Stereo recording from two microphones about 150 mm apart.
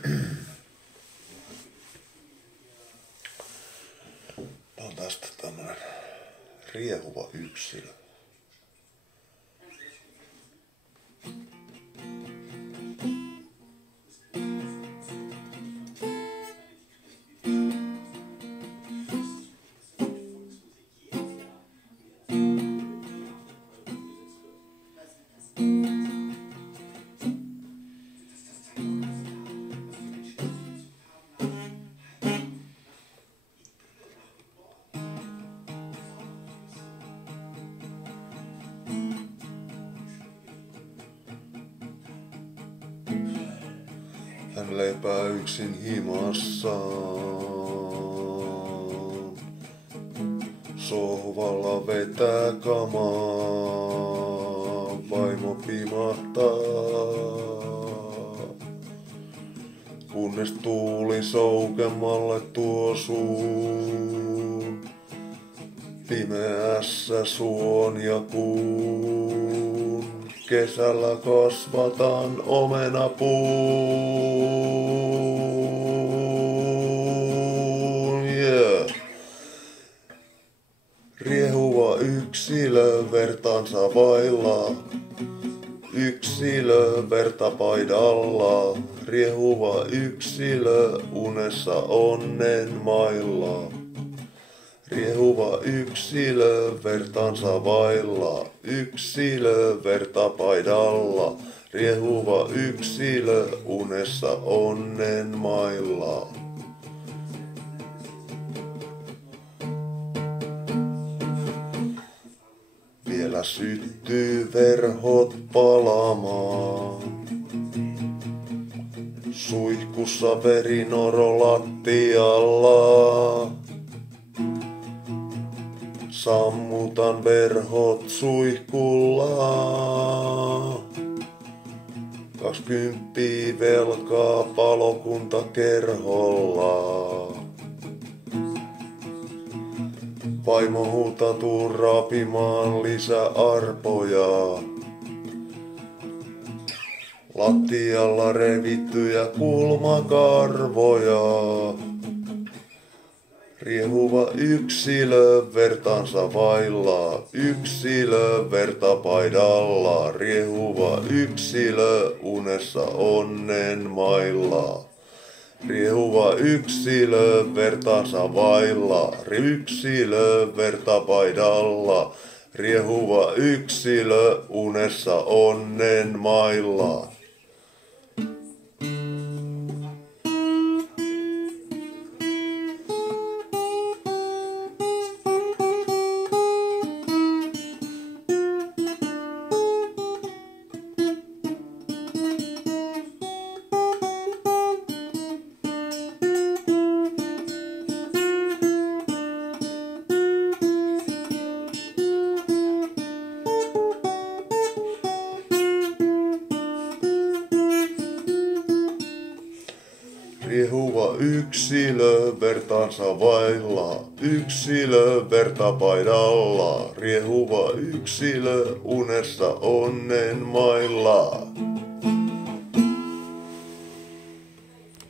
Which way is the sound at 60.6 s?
Centre (ahead or behind).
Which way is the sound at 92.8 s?
Centre (ahead or behind).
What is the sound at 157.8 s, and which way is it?
Music, centre (ahead or behind).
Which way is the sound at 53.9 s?
5° left (ahead or behind).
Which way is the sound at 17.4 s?
25° right (ahead or behind).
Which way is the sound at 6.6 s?
Centre (ahead or behind).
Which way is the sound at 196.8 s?
25° right (ahead or behind).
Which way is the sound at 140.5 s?
Centre (ahead or behind).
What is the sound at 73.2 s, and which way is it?
Singing, 10° right (ahead or behind).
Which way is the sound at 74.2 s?
10° right (ahead or behind).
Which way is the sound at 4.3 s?
Centre (ahead or behind).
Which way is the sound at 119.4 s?
Centre (ahead or behind).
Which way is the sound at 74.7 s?
10° right (ahead or behind).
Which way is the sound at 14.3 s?
30° right (ahead or behind).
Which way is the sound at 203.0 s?
30° right (ahead or behind).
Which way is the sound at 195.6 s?
30° right (ahead or behind).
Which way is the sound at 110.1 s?
30° right (ahead or behind).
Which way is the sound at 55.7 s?
5° left (ahead or behind).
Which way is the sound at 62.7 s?
5° right (ahead or behind).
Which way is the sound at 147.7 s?
Centre (ahead or behind).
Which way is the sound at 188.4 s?
25° right (ahead or behind).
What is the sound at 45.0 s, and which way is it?
Mantra, centre (ahead or behind).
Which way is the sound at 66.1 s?
5° left (ahead or behind).